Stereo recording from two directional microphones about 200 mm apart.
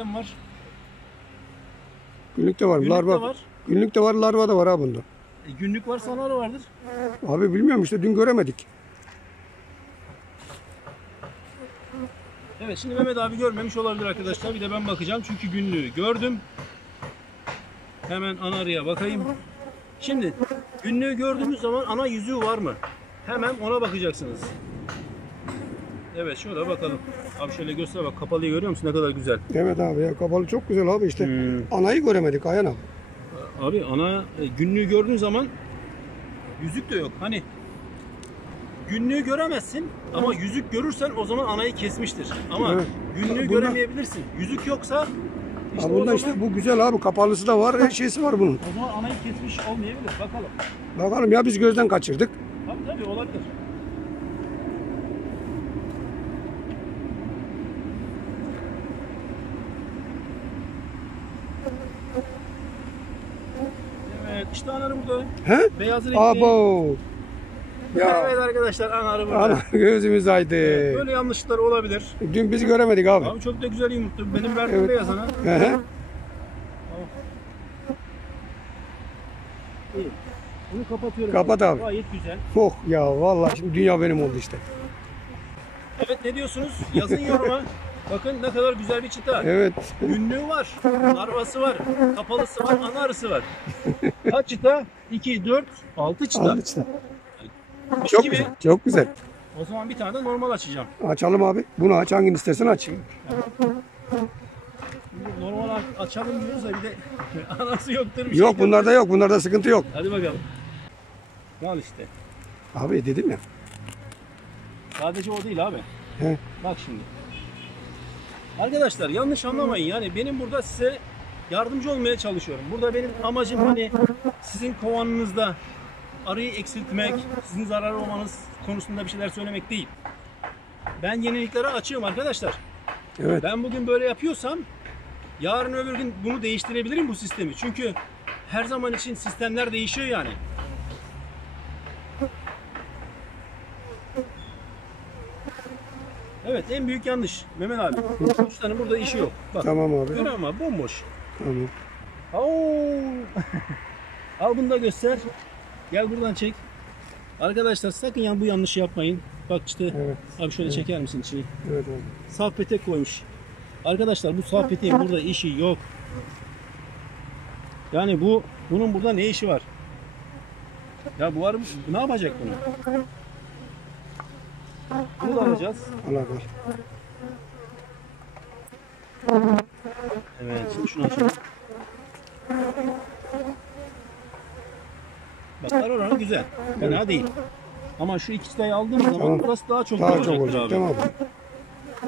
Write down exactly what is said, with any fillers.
var. Günlük de var. Günlük larva de var. Günlük de var, larva da var ha bunda. E, günlük varsa larva vardır. Abi bilmiyorum işte, dün göremedik. Evet, şimdi Mehmet abi görmemiş olabilir arkadaşlar. Bir de ben bakacağım çünkü günlüğü gördüm. Hemen ana arıya bakayım. Şimdi günlüğü gördüğümüz zaman ana yüzüğü var mı? Hemen ona bakacaksınız. Evet, şöyle bakalım. Abi şöyle göster bak, kapalıyı görüyor musun? Ne kadar güzel. Evet abi ya, kapalı çok güzel abi işte. Hmm. Anayı göremedik Ayhan abi. Abi ana günlüğü gördüğün zaman yüzük de yok. Hani günlüğü göremezsin ama yüzük görürsen o zaman anayı kesmiştir. Ama evet, günlüğü bunda göremeyebilirsin. Yüzük yoksa işte abi, bunda işte bu güzel abi, kapalısı da var, her şeysi var bunun. O zaman anayı kesmiş olmayabilir. Bakalım. Bakalım ya, biz gözden kaçırdık. Tabii tabii olabilir. Evet, işte anarı burada. He? Beyaz renkli. Abo. Ya. Evet arkadaşlar, anarı burada. Ana, gözümüz aydın. Evet, böyle yanlışlıklar olabilir. Dün bizi göremedik abi. Abi çok da güzel yumurttu. Benim verdiğim evet, beyaz ana. Hı hı. İyi. Bunu kapatıyorum. Kapat abi. Gayet güzel. Oh ya, vallahi şimdi dünya benim oldu işte. Evet, ne diyorsunuz? Yazın yoruma. Bakın ne kadar güzel bir çıta. Evet. Günlüğü var, larvası var, kapalısı var, ana arısı var. Kaç çıta? iki, dört, altı çıta. altı çıta. Çok gibi. Güzel, çok güzel. O zaman bir tane de normal açacağım. Açalım abi. Bunu aç, hangini istersen aç. Normal açalım diyoruz da bir de anası yoktur. Bir yok, şey bunlarda yok. Bunlarda sıkıntı yok. Hadi bakalım. Al işte. Abi dedim ya. Sadece o değil abi. He. Bak şimdi. Arkadaşlar yanlış anlamayın, yani benim burada size yardımcı olmaya çalışıyorum. Burada benim amacım hani sizin kovanınızda arıyı eksiltmek, sizin zarar olmanız konusunda bir şeyler söylemek değil. Ben yeniliklere açığım arkadaşlar. Evet. Ben bugün böyle yapıyorsam yarın öbür gün bunu değiştirebilirim, bu sistemi. Çünkü her zaman için sistemler değişiyor yani. Evet, en büyük yanlış Mehmet abi. Uçtanın burada işi yok. Bak, tamam abi. Görüyor musun? Bomboş. Tamam. Oo. Al bunu da göster. Gel buradan çek. Arkadaşlar sakın yani bu yanlışı yapmayın. Bak işte. Evet. Abi şöyle evet, çeker misin içini? Evet abi. Saf petek koymuş. Arkadaşlar bu saf peteğin burada işi yok. Yani bu bunun burada ne işi var? Ya bu arı ne yapacak bunu? Bunu da alacağız. Allah Allah. Evet, şimdi şunu açalım. Bak, arı oranı güzel. Fena evet, değil. Ama şu iki çıtayı aldığımız zaman tamam, burası daha çok daha çok olacak. Tamam.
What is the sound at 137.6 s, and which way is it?
Speech, 40° right (ahead or behind).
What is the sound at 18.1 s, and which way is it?
Speech, centre (ahead or behind).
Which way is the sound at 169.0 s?
50° right (ahead or behind).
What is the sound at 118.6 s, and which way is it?
Speech, 35° right (ahead or behind).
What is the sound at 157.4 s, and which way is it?
Speech, 50° right (ahead or behind).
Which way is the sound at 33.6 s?
25° right (ahead or behind).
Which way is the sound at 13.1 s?
Centre (ahead or behind).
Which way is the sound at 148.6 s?
30° right (ahead or behind).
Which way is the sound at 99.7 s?
20° right (ahead or behind).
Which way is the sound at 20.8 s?
5° left (ahead or behind).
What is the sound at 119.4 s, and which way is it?
Speech, 5° right (ahead or behind).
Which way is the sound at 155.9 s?
45° right (ahead or behind).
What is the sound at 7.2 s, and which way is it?
Speech, 5° left (ahead or behind).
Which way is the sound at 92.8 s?
10° right (ahead or behind).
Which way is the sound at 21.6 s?
10° right (ahead or behind).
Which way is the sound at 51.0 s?
5° left (ahead or behind).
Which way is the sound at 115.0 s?
30° right (ahead or behind).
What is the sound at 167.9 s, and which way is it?
Speech, 30° right (ahead or behind).